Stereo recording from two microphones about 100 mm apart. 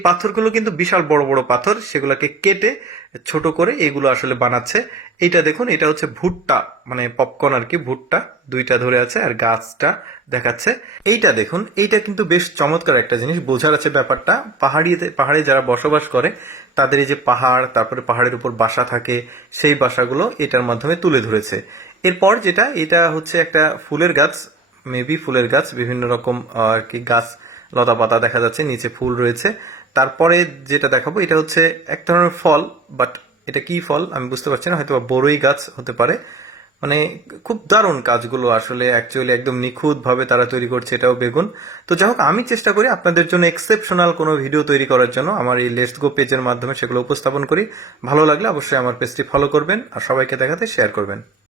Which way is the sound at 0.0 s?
35° right (ahead or behind).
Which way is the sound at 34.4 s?
35° right (ahead or behind).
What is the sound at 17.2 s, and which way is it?
Speech, 30° right (ahead or behind).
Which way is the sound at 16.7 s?
30° right (ahead or behind).